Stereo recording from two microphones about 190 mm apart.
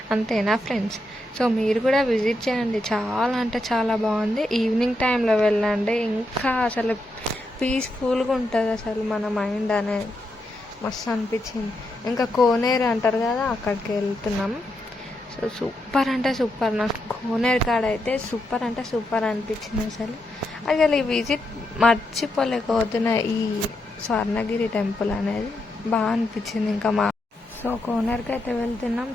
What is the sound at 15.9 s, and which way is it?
A woman's voice, centre (ahead or behind).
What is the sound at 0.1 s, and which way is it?
A woman's voice, centre (ahead or behind).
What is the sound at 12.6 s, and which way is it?
Speech, 20° left (ahead or behind).